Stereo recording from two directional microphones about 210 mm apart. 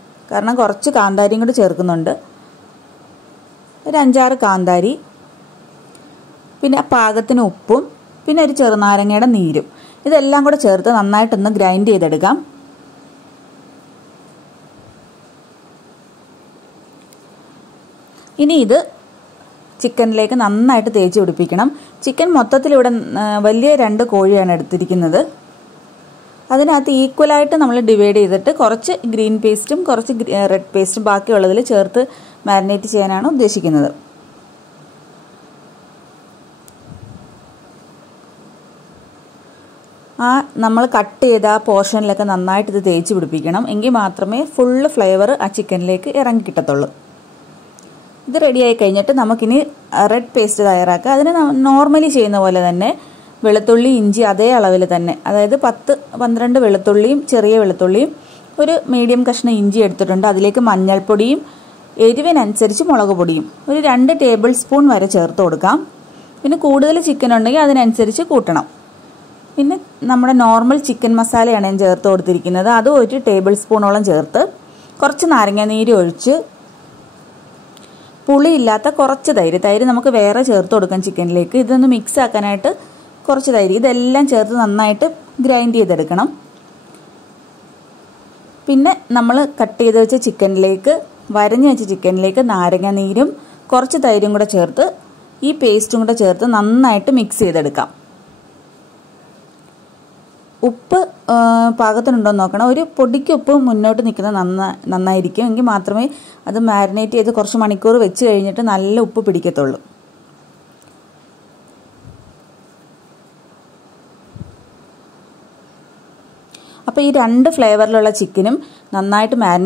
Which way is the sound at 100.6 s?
20° left (ahead or behind).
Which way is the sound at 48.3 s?
20° left (ahead or behind).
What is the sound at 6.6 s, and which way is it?
A woman's voice, 20° left (ahead or behind).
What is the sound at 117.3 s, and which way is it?
Speech, 5° left (ahead or behind).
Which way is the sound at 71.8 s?
10° left (ahead or behind).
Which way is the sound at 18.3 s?
25° left (ahead or behind).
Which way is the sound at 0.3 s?
15° left (ahead or behind).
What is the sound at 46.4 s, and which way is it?
Speech, 20° left (ahead or behind).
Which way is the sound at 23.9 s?
10° left (ahead or behind).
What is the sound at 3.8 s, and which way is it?
A woman's voice, 20° left (ahead or behind).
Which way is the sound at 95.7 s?
15° left (ahead or behind).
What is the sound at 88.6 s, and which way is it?
A woman's voice, 15° left (ahead or behind).